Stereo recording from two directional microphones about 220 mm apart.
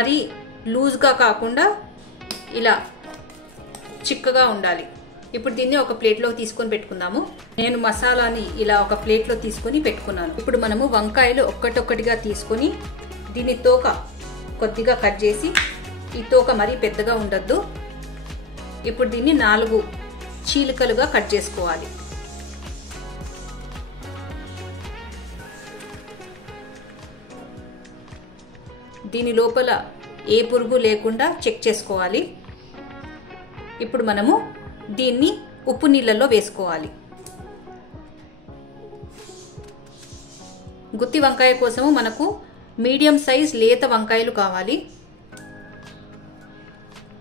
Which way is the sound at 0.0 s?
50° left (ahead or behind).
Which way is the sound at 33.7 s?
50° left (ahead or behind).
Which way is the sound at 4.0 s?
50° left (ahead or behind).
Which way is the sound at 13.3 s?
45° left (ahead or behind).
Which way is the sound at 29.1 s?
50° left (ahead or behind).